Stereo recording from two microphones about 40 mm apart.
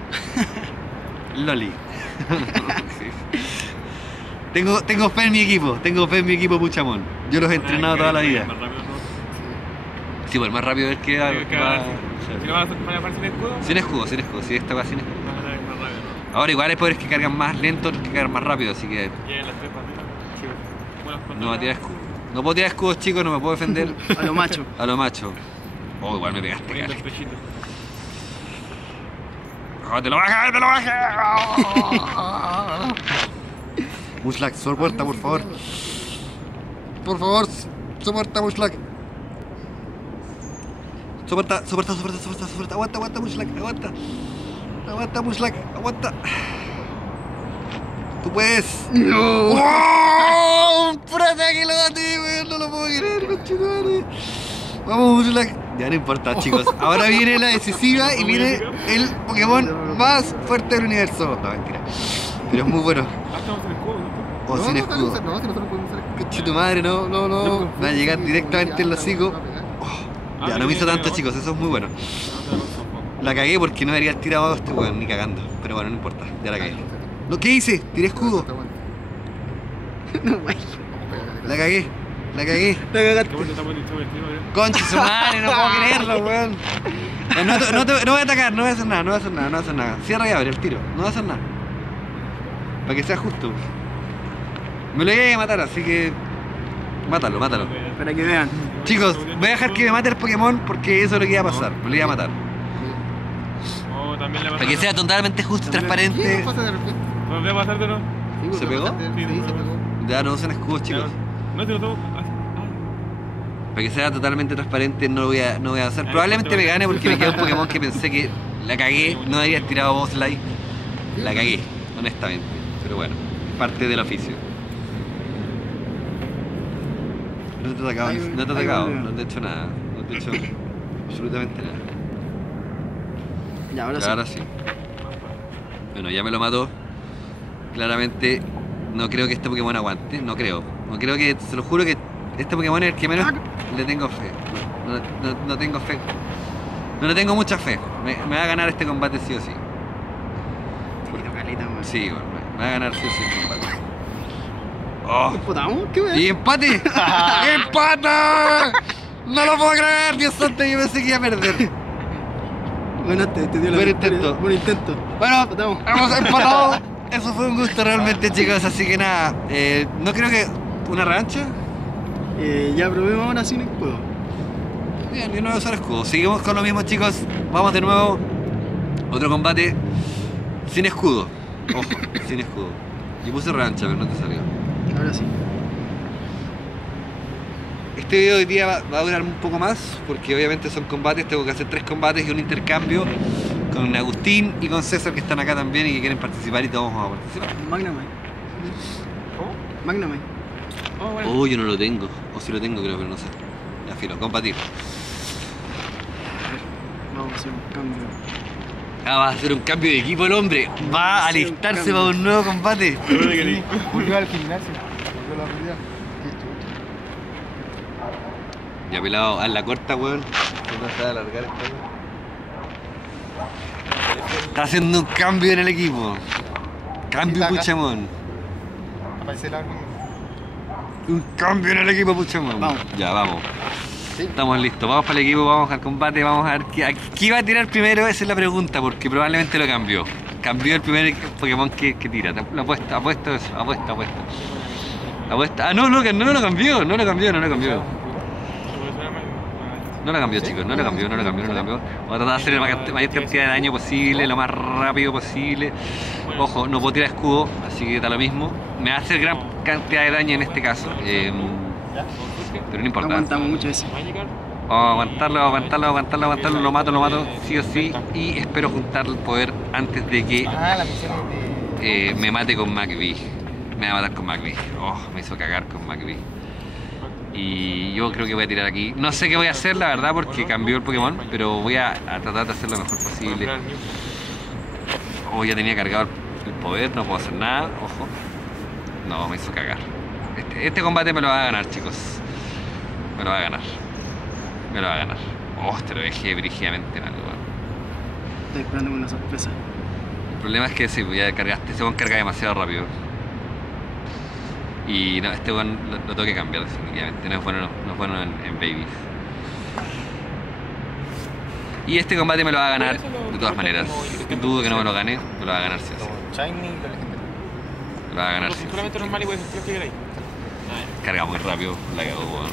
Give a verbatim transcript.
Loli. tengo, tengo fe en mi equipo, tengo fe en mi equipo Puchamón. Yo los he entrenado toda la vida. Sí, pues el más rápido es que va... ¿Sin escudo? Sin escudo, sin escudo, sí, esta va sin escudo. Ahora igual hay poderes que cargan más lento, otros que cargan más rápido, así que... No va a tirar escudo. No puedo tirar escudos, chicos, no me puedo defender. A lo macho. A lo macho. Oh, igual me pegaste, cara. Oh, te lo bajas, te lo bajas. Oh. Mushlag, soporta, por favor. Por favor, soporta, Mushlag. Soporta, soporta, soporta, soporta, soporta. Aguanta, aguanta, Mushlag, aguanta. Aguanta, Mushlag, aguanta. Tú puedes. No. ¡Oh! ¡Frase que lo gané, weón! No lo puedo creer, conchetumare. Vamos, Mushlag. Ya no importa, chicos. Ahora viene la decisiva y viene el Pokémon más fuerte del universo. No, mentira. Pero es muy bueno. O sin escudo. Conchetumare, no, no, no. Va a llegar directamente en el hocico. Oh, ya no me hizo tanto, chicos. Eso es muy bueno. La cagué porque no debería haber tirado a este weón, ni cagando. Pero bueno, no importa. Ya la cagué. ¿Lo que hice? Tiré escudo. No, wey. La cagué. La cagué. La cagaste. Concha su madre, no puedo creerlo, weón. No, no, no, te, no voy a atacar, no voy a hacer nada, no voy a hacer nada, no voy a hacer nada. Cierra y abre el tiro, no voy a hacer nada. Para que sea justo. Me lo voy a matar, así que... Mátalo, mátalo. Para que vean. Chicos, voy a dejar que me mate el Pokémon porque eso es lo que iba a pasar. Me lo iba a matar. Para que sea totalmente justo y transparente. ¿Volví a pasártelo? ¿Se pegó? Sí, se pegó. Ya no usan escudos, chicos. No, te lo tomo. Para que sea totalmente transparente no lo voy a, no voy a hacer. Probablemente me gane porque me queda un Pokémon que pensé que la cagué. No había tirado Buzz-Light. La cagué, honestamente. Pero bueno, parte del oficio. No te he atacado, no te he atacado, no te he hecho nada. No te he hecho absolutamente nada. Ya, ahora, ahora sí. sí. Bueno, ya me lo mató. Claramente no creo que este Pokémon aguante. No creo. No creo que, se lo juro que este Pokémon es el que menos le tengo fe. No, no, no, no tengo fe. No le tengo mucha fe. Me, me va a ganar este combate sí o sí. Sí, bueno, me va a ganar sí o sí el combate. Oh. ¿Empatamos? ¿Qué weón? ¡Y empate! ¡Empata! ¡No lo puedo creer! Dios santo, yo pensé que iba a perder. Ganaste, te dio la Buen intento. Buen intento. Bueno, Patamos. hemos empatado. Eso fue un gusto realmente, chicos. Así que nada, eh, no creo que... ¿Una revancha? Eh, ya probemos ahora sin escudo. Bien, yo no voy a usar escudo. Seguimos con lo mismo, chicos. Vamos de nuevo. Otro combate sin escudo. Ojo, sin escudo. Y puse revancha, pero no te salió. Ahora sí. Este video de hoy día va, va a durar un poco más, porque obviamente son combates. Tengo que hacer tres combates y un intercambio con Agustín y con César, que están acá también y que quieren participar, y todos vamos a participar. Magnamite. ¿Cómo? Magnamite. Oh, bueno. Oh, yo no lo tengo. O si lo tengo, creo, pero no sé. Ya filo, combatir. Vamos a hacer un cambio. Ah, va a hacer un cambio de equipo el hombre. Va a alistarse para un nuevo combate. Volvió al gimnasio. Volvió a la realidad. Ya pelado, haz la corta, weón. No se va a alargar esta weón. Está haciendo un cambio en el equipo. Cambio sí, Puchamón. Aparece el árbol. Un cambio en el equipo Puchamón. Vamos. Ya, vamos. ¿Sí? Estamos listos, vamos para el equipo, vamos al combate, vamos a ver qué, qué iba a tirar primero, esa es la pregunta, porque probablemente lo cambió. Cambió el primer Pokémon que, que tira. Lo apuesto, apuesto eso, apuesta, apuesta. Apuesta. Ah, no, no, no, no lo cambió, no lo cambió, no lo cambió. No lo cambió, chicos, no lo cambió, no lo cambió, no lo cambió. Vamos a tratar de hacer la mayor cantidad de daño posible, lo más rápido posible. Ojo, no puedo tirar escudo, así que da lo mismo. Me va a hacer gran cantidad de daño en este caso. Eh, pero no importa. Aguantamos mucho eso. Vamos a aguantarlo, aguantarlo, aguantarlo, aguantarlo, lo mato, lo mato, sí o sí. Y espero juntar el poder antes de que eh, me mate con Magby. Me va a matar con Magby. Oh, me hizo cagar con Magby. Y yo creo que voy a tirar aquí. No sé qué voy a hacer, la verdad, porque cambió el Pokémon, pero voy a, a tratar de hacer lo mejor posible. Oh, ya tenía cargado el poder, no puedo hacer nada. Ojo. No, me hizo cagar. Este, este combate me lo va a ganar, chicos. Me lo va a ganar. Me lo va a ganar. Oh, te lo dejé brígidamente mal, weón. Estoy esperando con una sorpresa. El problema es que sí, ya cargaste. Ese weón carga demasiado rápido. Y no, este weón lo, lo tengo que cambiar definitivamente. No es bueno, no, no es bueno en, en babies. Y este combate me lo va a ganar de todas maneras. Dudo que no me lo gane, me lo va a ganar si así. Me lo va a ganar si así. Carga muy rápido, la cagó, weón.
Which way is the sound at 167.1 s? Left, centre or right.
Centre.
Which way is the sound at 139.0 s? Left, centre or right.
Centre.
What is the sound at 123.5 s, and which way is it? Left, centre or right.
Speech, centre.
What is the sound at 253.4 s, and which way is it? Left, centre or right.
Speech, centre.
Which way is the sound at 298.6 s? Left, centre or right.
Centre.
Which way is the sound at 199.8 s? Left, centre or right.
Centre.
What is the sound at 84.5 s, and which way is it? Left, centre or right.
Speech, centre.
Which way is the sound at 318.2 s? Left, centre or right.
Centre.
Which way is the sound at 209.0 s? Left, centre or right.
Centre.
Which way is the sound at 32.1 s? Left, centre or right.
Centre.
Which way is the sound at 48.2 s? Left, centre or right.
Centre.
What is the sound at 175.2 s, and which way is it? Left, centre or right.
A man's voice, centre.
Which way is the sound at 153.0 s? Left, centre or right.
Right.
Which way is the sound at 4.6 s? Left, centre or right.
Centre.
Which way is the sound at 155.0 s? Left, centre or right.
Centre.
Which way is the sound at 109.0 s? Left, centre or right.
Right.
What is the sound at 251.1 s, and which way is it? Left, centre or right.
Speech, centre.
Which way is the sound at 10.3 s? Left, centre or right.
Centre.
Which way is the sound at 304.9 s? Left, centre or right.
Centre.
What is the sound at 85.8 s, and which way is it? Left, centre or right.
Speech, centre.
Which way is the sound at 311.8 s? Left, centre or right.
Centre.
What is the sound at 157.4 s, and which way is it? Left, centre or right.
Speech, centre.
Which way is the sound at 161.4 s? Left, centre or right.
Centre.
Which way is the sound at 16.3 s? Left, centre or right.
Centre.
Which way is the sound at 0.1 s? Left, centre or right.
Centre.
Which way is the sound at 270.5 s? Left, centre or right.
Right.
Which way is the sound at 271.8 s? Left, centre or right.
Centre.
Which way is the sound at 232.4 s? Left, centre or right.
Centre.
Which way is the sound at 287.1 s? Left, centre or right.
Centre.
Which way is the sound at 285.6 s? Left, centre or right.
Centre.